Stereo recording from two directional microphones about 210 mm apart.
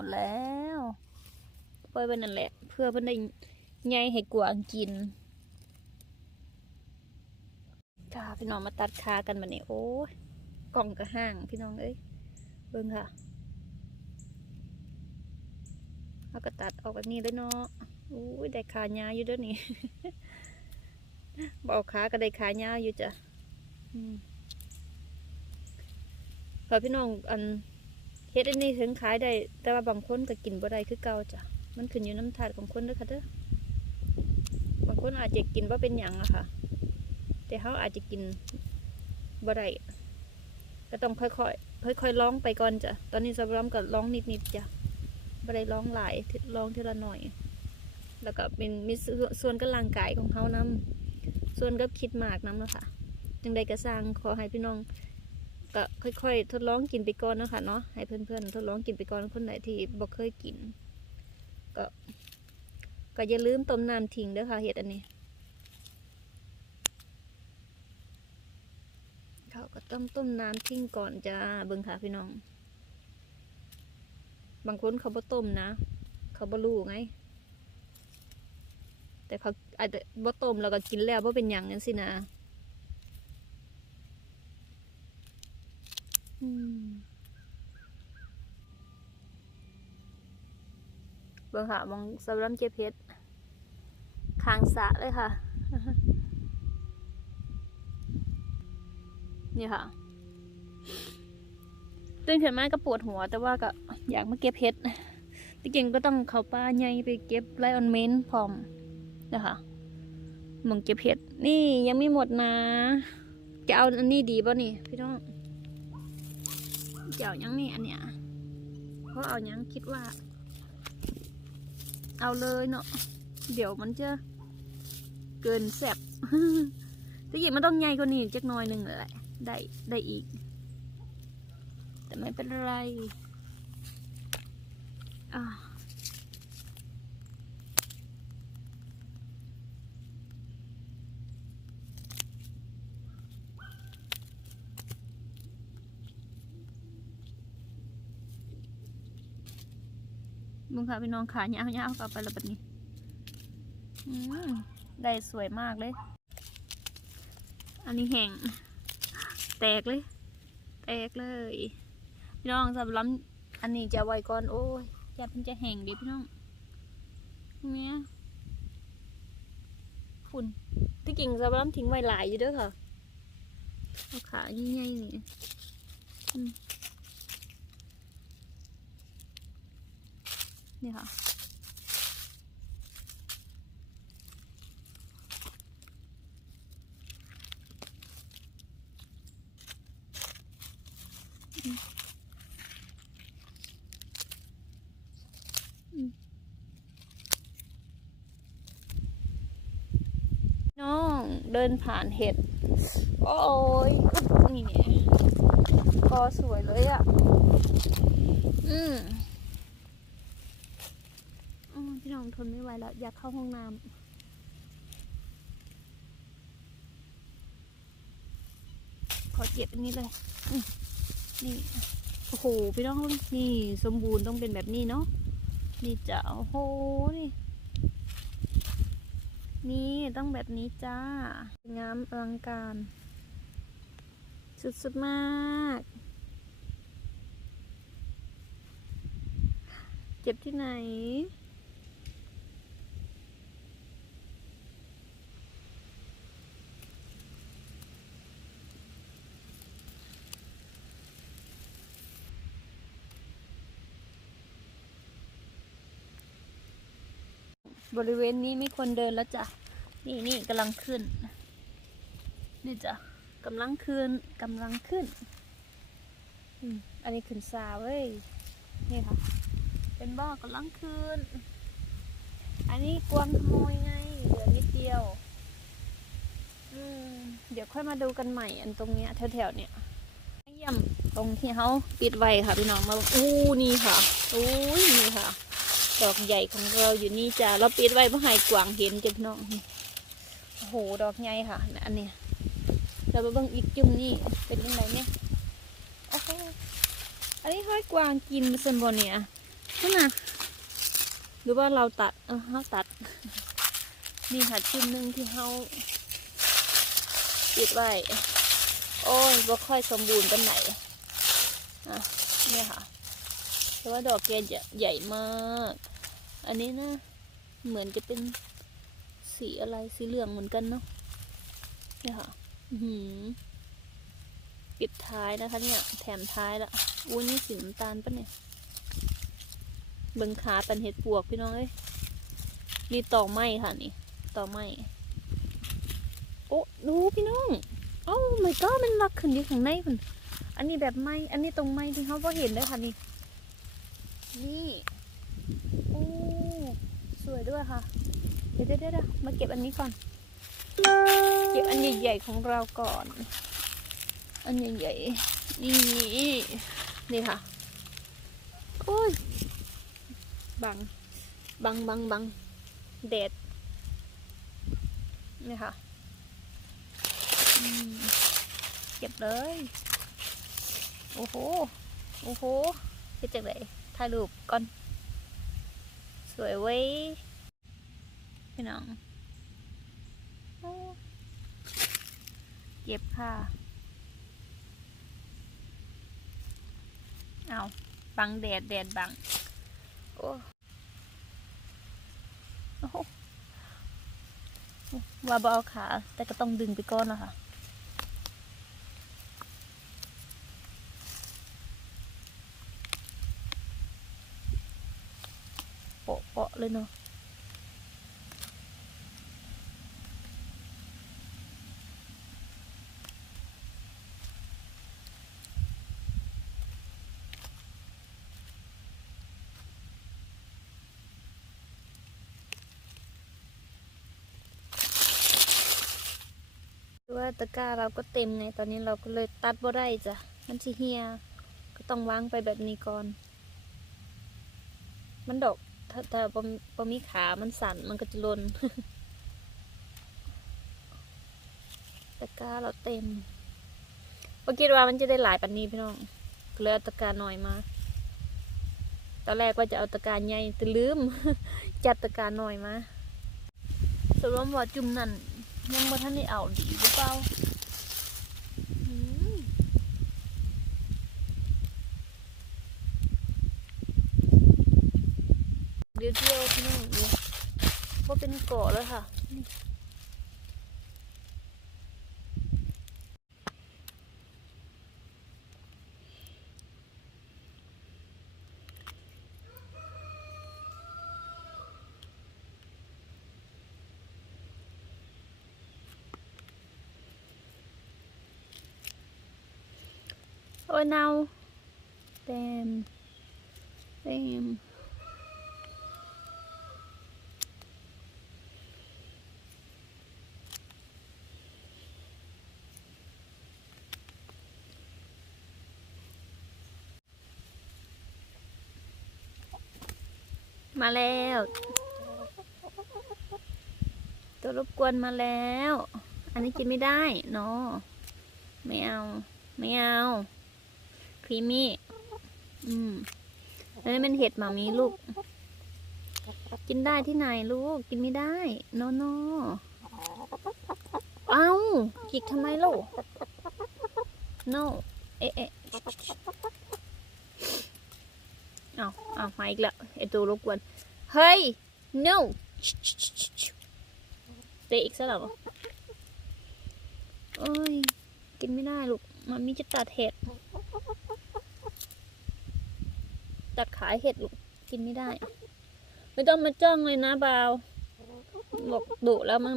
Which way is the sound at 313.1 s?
15° right (ahead or behind).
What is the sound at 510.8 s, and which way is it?
Speech, 10° right (ahead or behind).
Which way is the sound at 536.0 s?
10° right (ahead or behind).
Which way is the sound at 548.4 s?
15° right (ahead or behind).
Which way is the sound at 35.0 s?
35° right (ahead or behind).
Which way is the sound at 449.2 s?
20° right (ahead or behind).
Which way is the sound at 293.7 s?
20° right (ahead or behind).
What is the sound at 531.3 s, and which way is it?
Speech, 20° right (ahead or behind).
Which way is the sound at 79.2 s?
40° right (ahead or behind).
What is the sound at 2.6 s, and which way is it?
Speech, 35° right (ahead or behind).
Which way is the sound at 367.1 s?
30° right (ahead or behind).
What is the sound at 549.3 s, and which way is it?
A woman's voice, 30° right (ahead or behind).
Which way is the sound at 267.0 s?
15° right (ahead or behind).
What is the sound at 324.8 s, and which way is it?
Speech, 30° right (ahead or behind).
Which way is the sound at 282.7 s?
15° right (ahead or behind).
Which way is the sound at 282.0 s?
30° right (ahead or behind).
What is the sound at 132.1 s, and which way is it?
Speech, 15° right (ahead or behind).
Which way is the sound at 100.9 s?
5° left (ahead or behind).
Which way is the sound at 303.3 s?
Centre (ahead or behind).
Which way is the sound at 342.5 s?
15° right (ahead or behind).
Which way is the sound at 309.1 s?
25° right (ahead or behind).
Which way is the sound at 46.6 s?
35° right (ahead or behind).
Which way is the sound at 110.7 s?
55° right (ahead or behind).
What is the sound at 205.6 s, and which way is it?
Speech, 15° left (ahead or behind).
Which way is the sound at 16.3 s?
35° right (ahead or behind).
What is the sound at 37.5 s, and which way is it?
Speech, 35° right (ahead or behind).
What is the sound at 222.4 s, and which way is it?
Speech, 10° left (ahead or behind).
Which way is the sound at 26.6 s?
35° right (ahead or behind).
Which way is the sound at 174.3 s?
15° left (ahead or behind).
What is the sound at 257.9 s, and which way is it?
Speech, 15° right (ahead or behind).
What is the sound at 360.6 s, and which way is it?
Speech, 30° right (ahead or behind).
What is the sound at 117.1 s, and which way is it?
Speech, 15° right (ahead or behind).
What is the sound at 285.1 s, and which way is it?
Speech, 20° right (ahead or behind).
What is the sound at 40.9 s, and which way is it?
Speech, 35° right (ahead or behind).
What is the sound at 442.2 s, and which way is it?
Speech, 20° right (ahead or behind).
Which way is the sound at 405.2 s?
5° right (ahead or behind).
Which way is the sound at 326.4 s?
25° right (ahead or behind).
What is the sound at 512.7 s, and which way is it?
Chicken, 50° right (ahead or behind).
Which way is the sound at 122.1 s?
15° right (ahead or behind).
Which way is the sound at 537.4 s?
10° right (ahead or behind).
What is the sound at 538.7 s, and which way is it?
Speech, 10° right (ahead or behind).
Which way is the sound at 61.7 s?
40° right (ahead or behind).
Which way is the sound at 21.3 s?
35° right (ahead or behind).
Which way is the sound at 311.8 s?
15° right (ahead or behind).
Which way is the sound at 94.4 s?
10° left (ahead or behind).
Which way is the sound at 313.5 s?
30° right (ahead or behind).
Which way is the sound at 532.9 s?
20° left (ahead or behind).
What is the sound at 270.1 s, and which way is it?
Speech, 10° right (ahead or behind).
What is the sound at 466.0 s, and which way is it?
Single-lens reflex camera, 5° right (ahead or behind).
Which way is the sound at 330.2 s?
30° right (ahead or behind).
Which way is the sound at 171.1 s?
20° left (ahead or behind).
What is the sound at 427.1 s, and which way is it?
Speech, 15° right (ahead or behind).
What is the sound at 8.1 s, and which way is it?
Speech, 10° right (ahead or behind).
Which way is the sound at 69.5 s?
40° right (ahead or behind).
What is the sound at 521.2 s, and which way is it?
A child's voice, 5° right (ahead or behind).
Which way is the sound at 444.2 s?
15° right (ahead or behind).